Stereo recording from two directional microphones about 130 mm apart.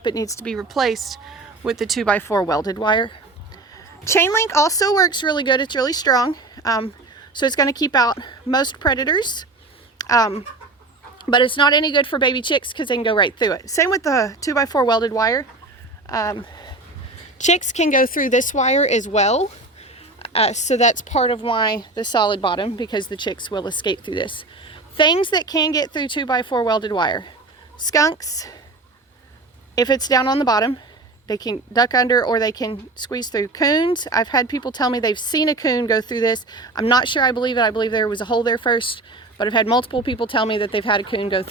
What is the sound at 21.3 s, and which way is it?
A woman's voice, 40° left (ahead or behind).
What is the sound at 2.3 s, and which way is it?
Speech, 30° left (ahead or behind).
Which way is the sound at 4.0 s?
20° left (ahead or behind).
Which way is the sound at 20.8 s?
70° left (ahead or behind).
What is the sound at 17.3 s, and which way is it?
Speech, 65° left (ahead or behind).